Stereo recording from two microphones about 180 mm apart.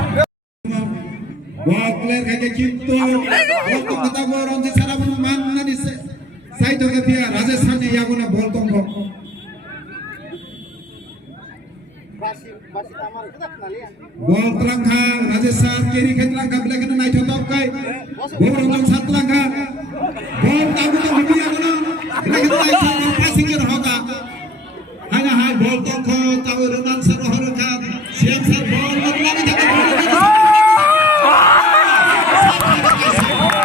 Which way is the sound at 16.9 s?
90° right.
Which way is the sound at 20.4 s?
75° right (ahead or behind).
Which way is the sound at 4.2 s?
70° right (ahead or behind).